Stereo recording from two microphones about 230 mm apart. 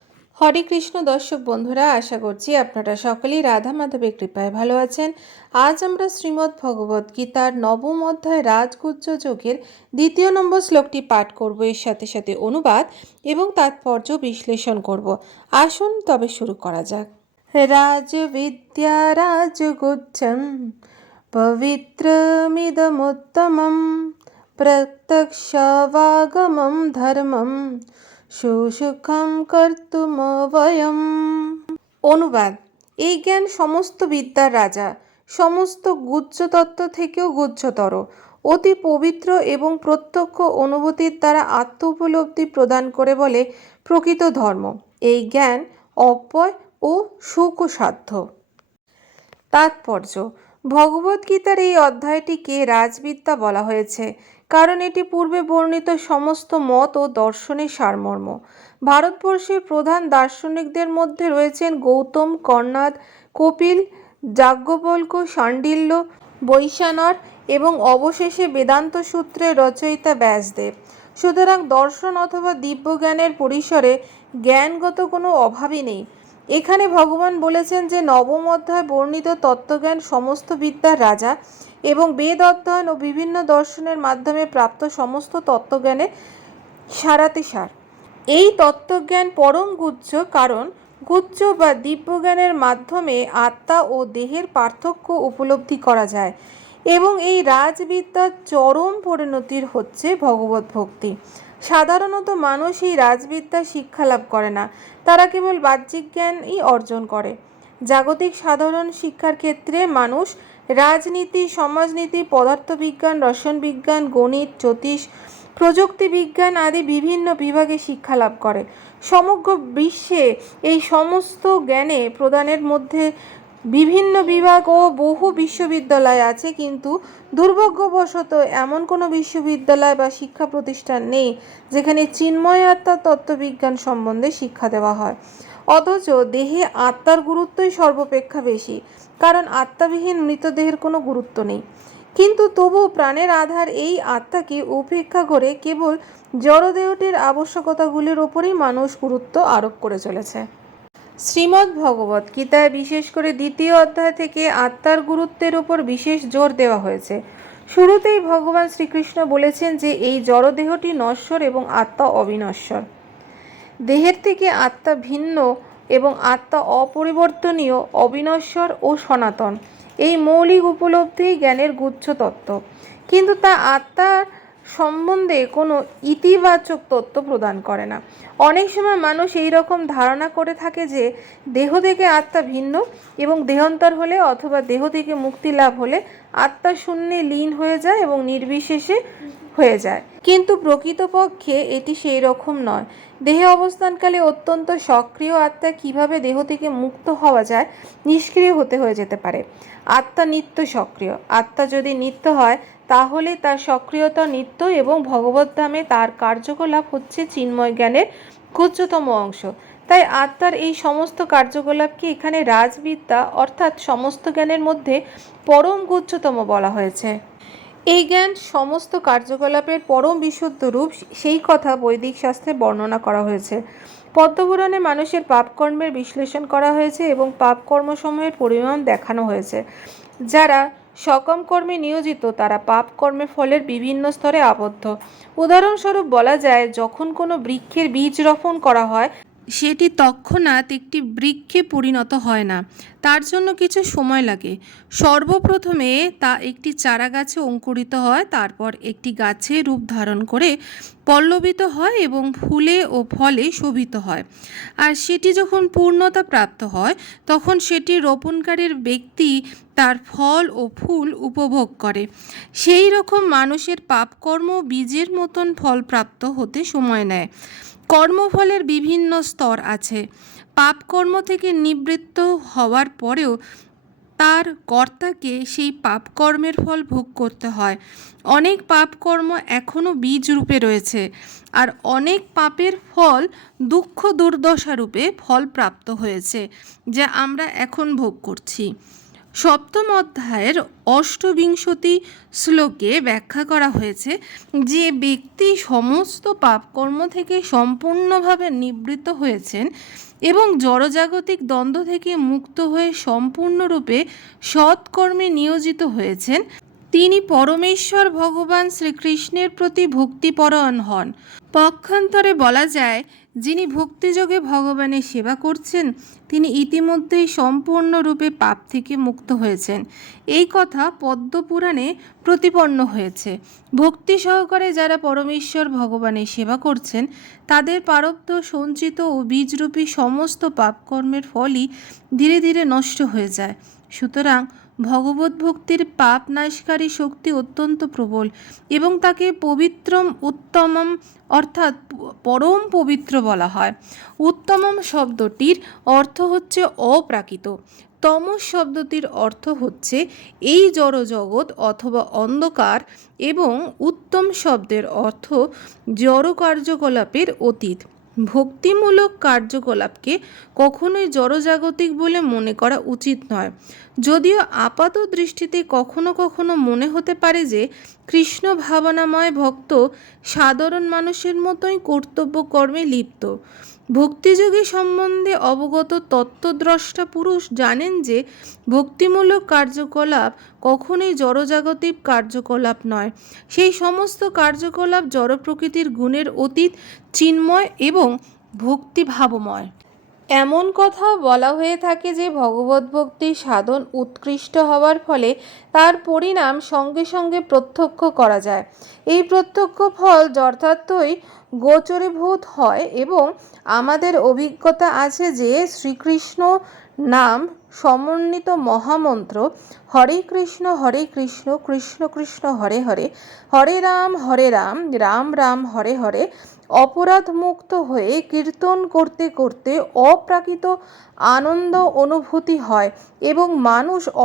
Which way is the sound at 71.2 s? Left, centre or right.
Centre.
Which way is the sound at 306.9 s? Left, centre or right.
Right.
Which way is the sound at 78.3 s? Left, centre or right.
Centre.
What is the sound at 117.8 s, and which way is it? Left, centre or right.
A woman's voice, centre.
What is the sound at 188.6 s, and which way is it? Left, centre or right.
A woman's voice, centre.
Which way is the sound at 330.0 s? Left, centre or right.
Right.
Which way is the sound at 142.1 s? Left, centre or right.
Centre.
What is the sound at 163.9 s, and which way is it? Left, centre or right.
A woman's voice, centre.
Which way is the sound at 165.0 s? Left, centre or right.
Centre.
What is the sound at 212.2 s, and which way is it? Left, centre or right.
A woman's voice, centre.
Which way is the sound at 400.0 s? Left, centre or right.
Centre.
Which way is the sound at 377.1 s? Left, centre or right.
Right.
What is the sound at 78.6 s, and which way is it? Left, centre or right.
A woman's voice, centre.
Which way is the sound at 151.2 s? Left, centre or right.
Right.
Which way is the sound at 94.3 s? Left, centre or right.
Right.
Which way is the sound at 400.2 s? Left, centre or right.
Centre.